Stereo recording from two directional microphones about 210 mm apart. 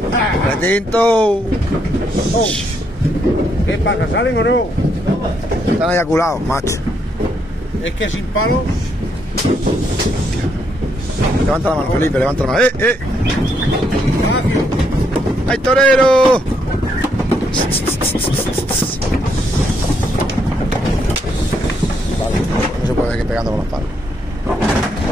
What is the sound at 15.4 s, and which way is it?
Speech, 5° left (ahead or behind).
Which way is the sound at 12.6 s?
10° left (ahead or behind).